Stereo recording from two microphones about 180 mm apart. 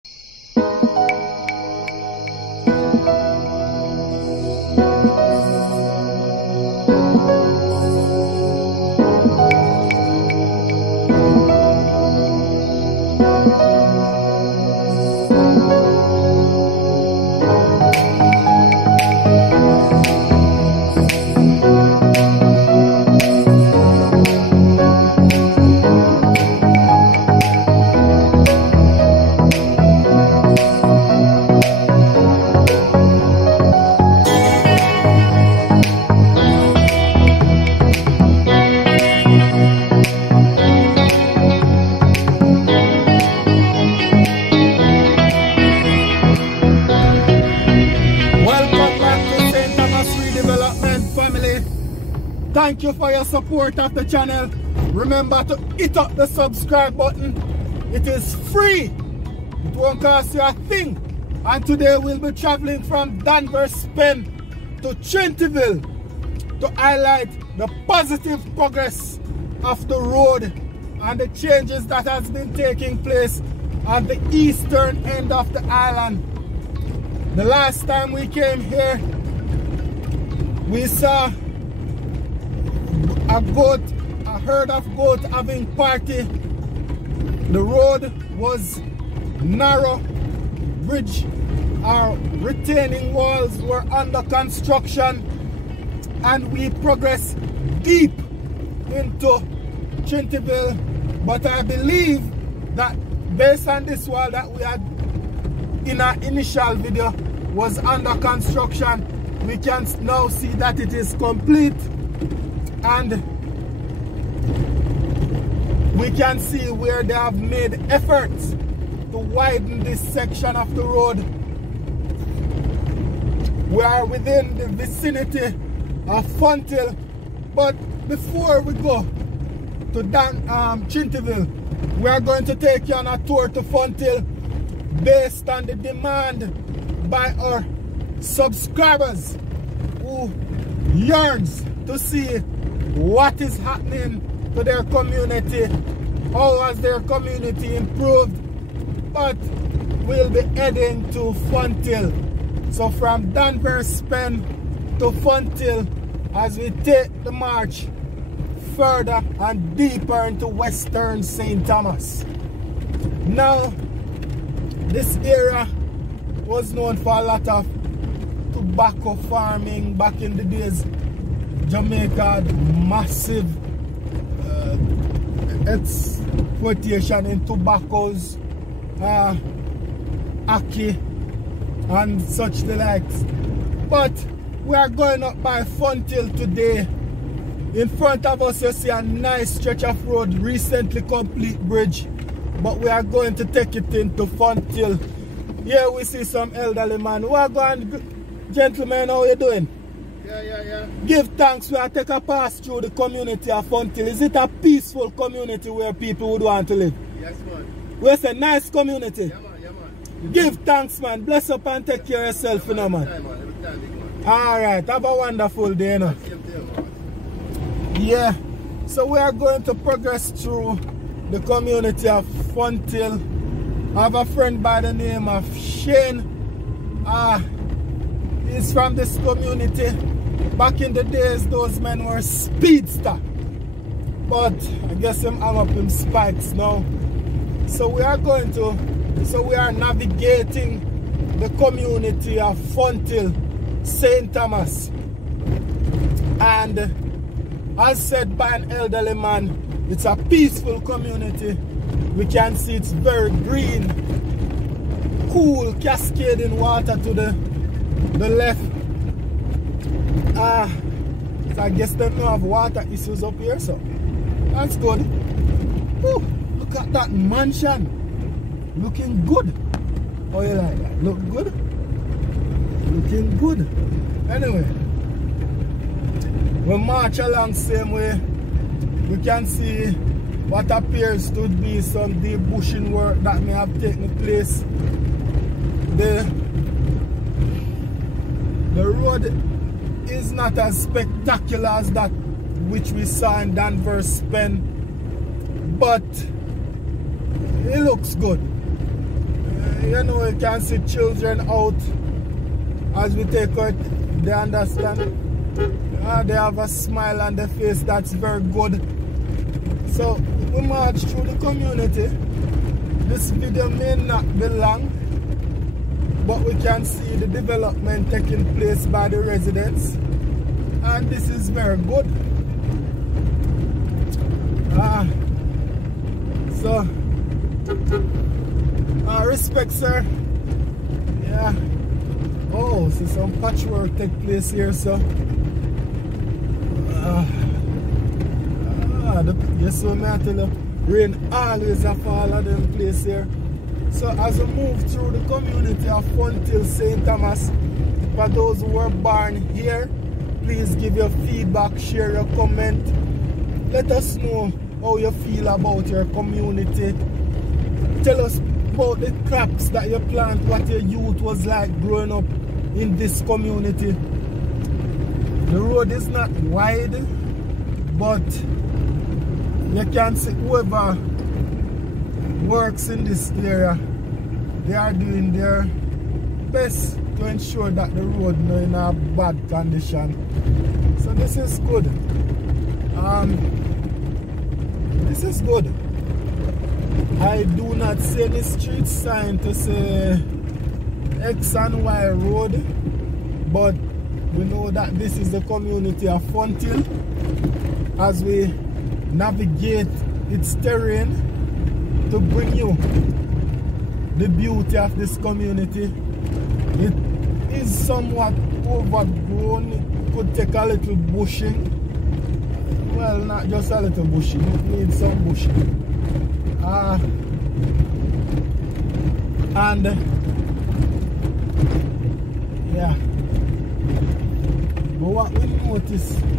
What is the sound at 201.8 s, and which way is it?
Speech, 20° right (ahead or behind).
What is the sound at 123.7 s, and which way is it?
Speech, 35° right (ahead or behind).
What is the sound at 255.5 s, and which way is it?
Speech, 35° right (ahead or behind).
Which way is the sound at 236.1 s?
40° right (ahead or behind).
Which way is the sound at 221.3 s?
35° right (ahead or behind).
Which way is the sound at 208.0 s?
35° right (ahead or behind).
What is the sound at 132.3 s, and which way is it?
Speech, 35° right (ahead or behind).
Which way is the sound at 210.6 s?
35° right (ahead or behind).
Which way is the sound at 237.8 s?
35° right (ahead or behind).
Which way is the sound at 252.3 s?
35° right (ahead or behind).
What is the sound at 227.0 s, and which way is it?
Speech, 35° right (ahead or behind).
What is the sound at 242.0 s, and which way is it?
Speech, 35° right (ahead or behind).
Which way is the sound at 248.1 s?
35° right (ahead or behind).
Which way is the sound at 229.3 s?
35° right (ahead or behind).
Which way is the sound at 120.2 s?
35° right (ahead or behind).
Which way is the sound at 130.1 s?
45° right (ahead or behind).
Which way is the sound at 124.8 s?
55° right (ahead or behind).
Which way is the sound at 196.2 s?
35° right (ahead or behind).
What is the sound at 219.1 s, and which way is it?
Speech, 40° right (ahead or behind).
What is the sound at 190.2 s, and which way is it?
Speech, 35° right (ahead or behind).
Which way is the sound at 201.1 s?
35° right (ahead or behind).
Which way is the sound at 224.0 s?
35° right (ahead or behind).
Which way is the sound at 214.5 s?
35° right (ahead or behind).